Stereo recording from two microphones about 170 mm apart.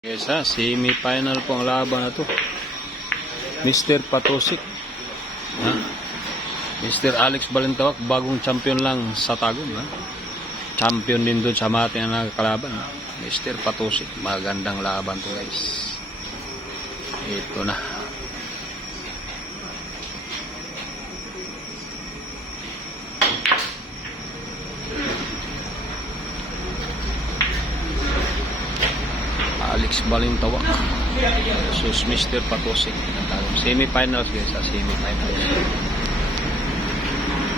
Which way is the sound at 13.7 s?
5° left (ahead or behind).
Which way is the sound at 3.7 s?
20° left (ahead or behind).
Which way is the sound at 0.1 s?
Centre (ahead or behind).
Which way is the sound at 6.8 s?
10° left (ahead or behind).